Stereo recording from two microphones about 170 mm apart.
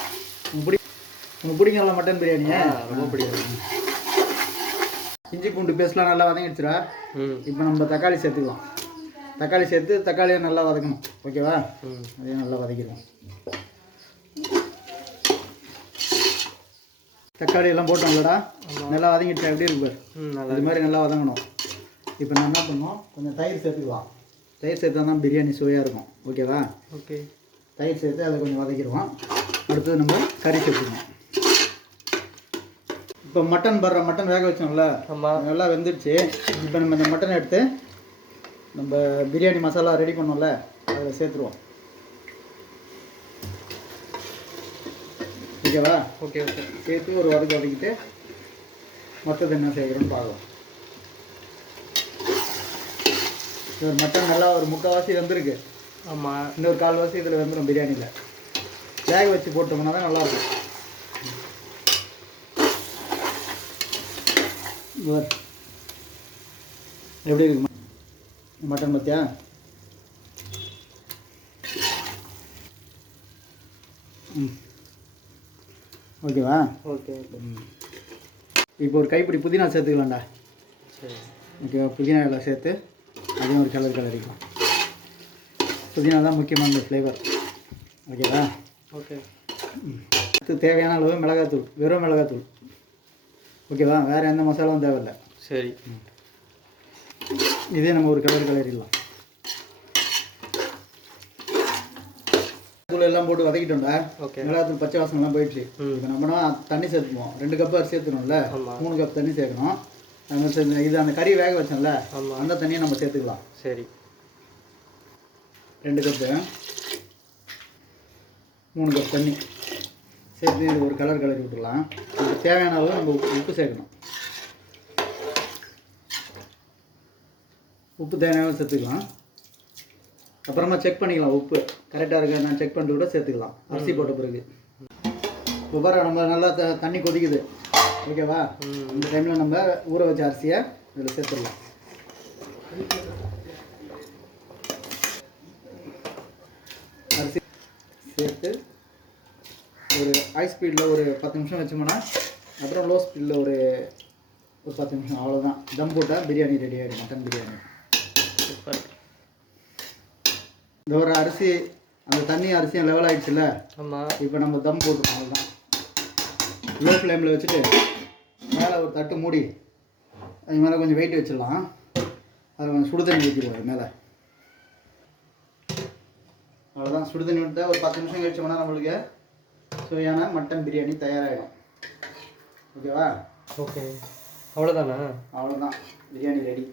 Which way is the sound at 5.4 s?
60° left (ahead or behind).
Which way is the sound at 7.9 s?
60° left (ahead or behind).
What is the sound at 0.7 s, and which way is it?
Frying, 55° left (ahead or behind).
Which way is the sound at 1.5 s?
55° left (ahead or behind).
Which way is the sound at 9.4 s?
60° left (ahead or behind).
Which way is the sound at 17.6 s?
60° left (ahead or behind).